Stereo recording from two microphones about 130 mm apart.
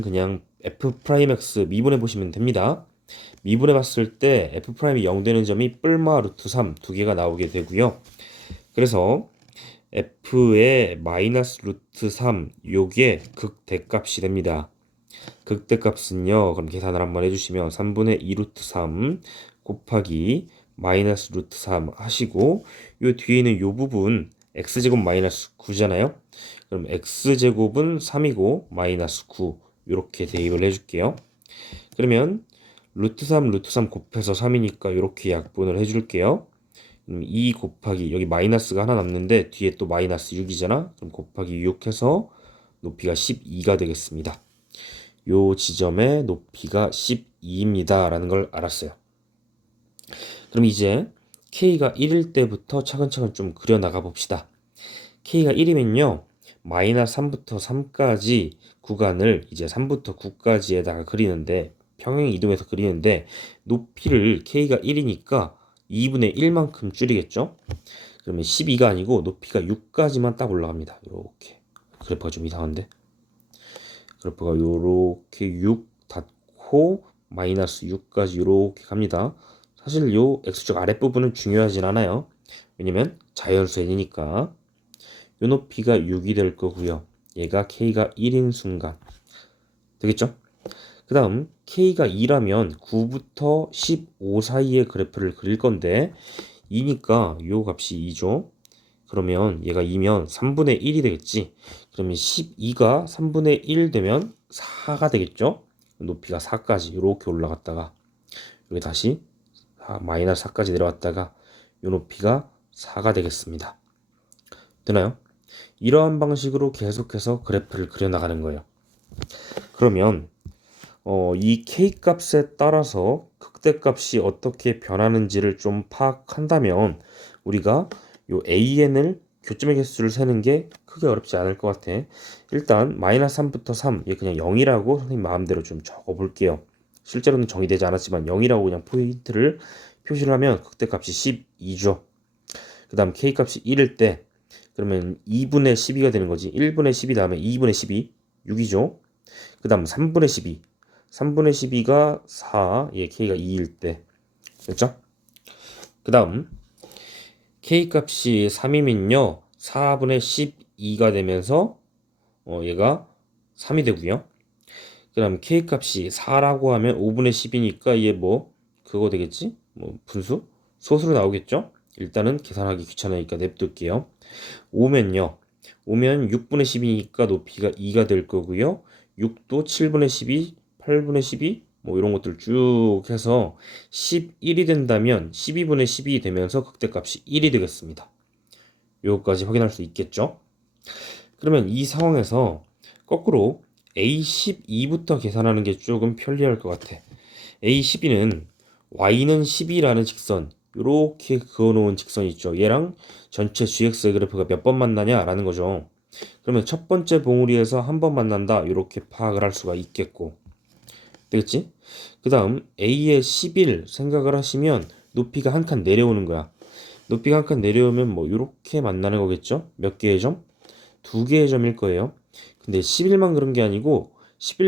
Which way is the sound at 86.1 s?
30° right (ahead or behind).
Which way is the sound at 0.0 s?
45° right (ahead or behind).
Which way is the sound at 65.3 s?
55° right (ahead or behind).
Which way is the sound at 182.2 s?
50° right (ahead or behind).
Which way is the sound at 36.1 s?
40° right (ahead or behind).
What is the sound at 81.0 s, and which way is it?
Speech, 30° right (ahead or behind).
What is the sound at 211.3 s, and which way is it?
Speech, 40° right (ahead or behind).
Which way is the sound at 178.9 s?
35° right (ahead or behind).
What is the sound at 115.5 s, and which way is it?
Speech, 30° right (ahead or behind).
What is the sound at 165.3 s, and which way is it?
Speech, 40° right (ahead or behind).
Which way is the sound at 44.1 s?
65° right (ahead or behind).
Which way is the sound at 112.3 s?
35° right (ahead or behind).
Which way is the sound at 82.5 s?
35° right (ahead or behind).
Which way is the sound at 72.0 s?
50° right (ahead or behind).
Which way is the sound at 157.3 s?
45° right (ahead or behind).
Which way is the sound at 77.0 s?
45° right (ahead or behind).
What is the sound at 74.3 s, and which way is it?
Speech, 40° right (ahead or behind).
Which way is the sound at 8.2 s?
60° right (ahead or behind).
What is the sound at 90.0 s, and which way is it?
Speech, 30° right (ahead or behind).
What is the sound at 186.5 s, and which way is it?
Speech, 60° right (ahead or behind).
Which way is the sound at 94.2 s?
35° right (ahead or behind).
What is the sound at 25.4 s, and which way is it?
Speech, 40° right (ahead or behind).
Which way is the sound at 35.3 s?
60° right (ahead or behind).